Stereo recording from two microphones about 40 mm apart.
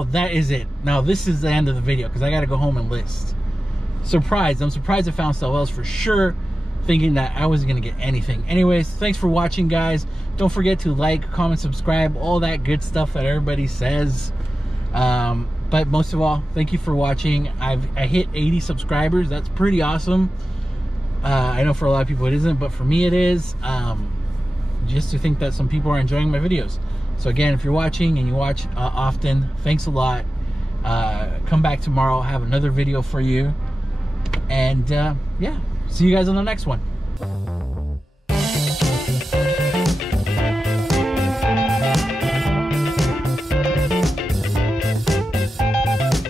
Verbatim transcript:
That is it. Now this is the end of the video because I got to go home and list. Surprised. I'm surprised I found Sell Wells for sure, thinking that I wasn't going to get anything. Anyways, thanks for watching, guys. Don't forget to like, comment, subscribe, all that good stuff that everybody says. Um, but most of all, thank you for watching. I've I hit eighty subscribers. That's pretty awesome. Uh, I know for a lot of people it isn't, but for me it is. Um, just to think that some people are enjoying my videos. So again, if you're watching and you watch uh, often, thanks a lot. Uh, come back tomorrow, I'll have another video for you. And uh, yeah, see you guys on the next one.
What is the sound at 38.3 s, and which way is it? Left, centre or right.
Music, centre.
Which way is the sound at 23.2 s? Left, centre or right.
Centre.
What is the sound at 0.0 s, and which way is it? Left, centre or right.
Speech, centre.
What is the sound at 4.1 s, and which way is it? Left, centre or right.
Speech, centre.